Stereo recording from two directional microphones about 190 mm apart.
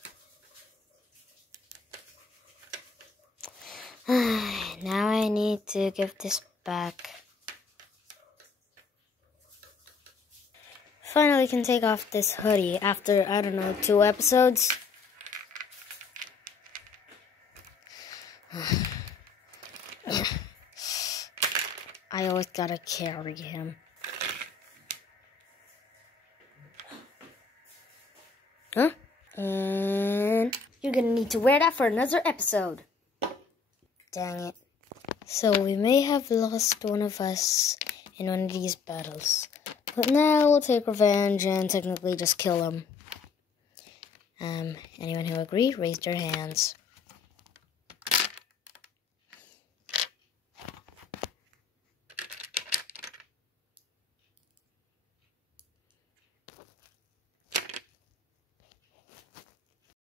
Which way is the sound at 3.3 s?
5° left (ahead or behind).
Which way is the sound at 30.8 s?
5° right (ahead or behind).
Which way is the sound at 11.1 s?
15° left (ahead or behind).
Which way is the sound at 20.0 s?
20° left (ahead or behind).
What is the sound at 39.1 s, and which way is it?
Speech, 35° left (ahead or behind).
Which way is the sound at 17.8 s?
20° left (ahead or behind).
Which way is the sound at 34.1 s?
15° left (ahead or behind).